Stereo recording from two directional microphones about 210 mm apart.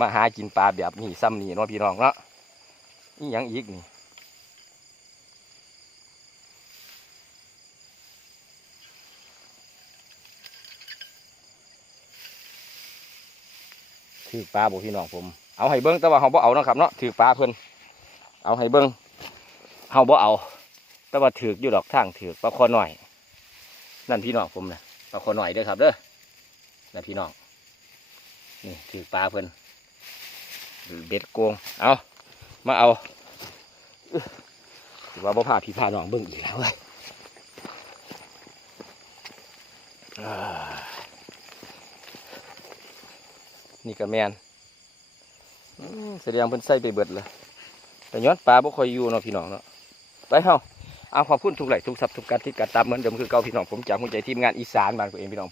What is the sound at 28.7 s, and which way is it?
Speech, 25° left (ahead or behind).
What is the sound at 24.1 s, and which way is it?
Speech, 15° left (ahead or behind).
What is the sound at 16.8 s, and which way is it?
Speech, 35° left (ahead or behind).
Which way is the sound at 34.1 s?
15° left (ahead or behind).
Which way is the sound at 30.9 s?
15° left (ahead or behind).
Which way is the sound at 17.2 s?
25° left (ahead or behind).